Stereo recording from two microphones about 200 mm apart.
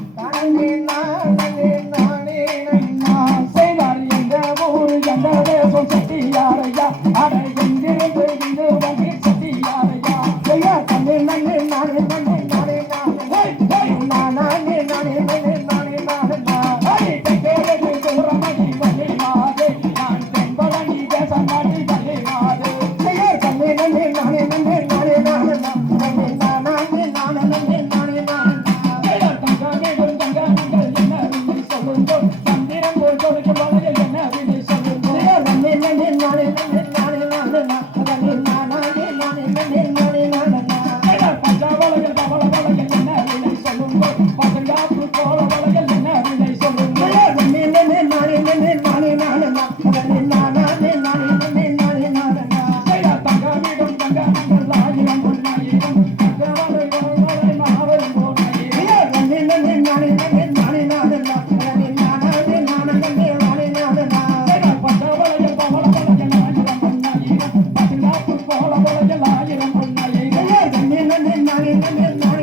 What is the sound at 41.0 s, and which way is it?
Music, 35° right (ahead or behind).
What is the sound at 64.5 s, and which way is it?
Music, 40° right (ahead or behind).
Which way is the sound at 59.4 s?
40° right (ahead or behind).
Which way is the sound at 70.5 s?
40° right (ahead or behind).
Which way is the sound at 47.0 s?
35° right (ahead or behind).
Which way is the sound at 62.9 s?
40° right (ahead or behind).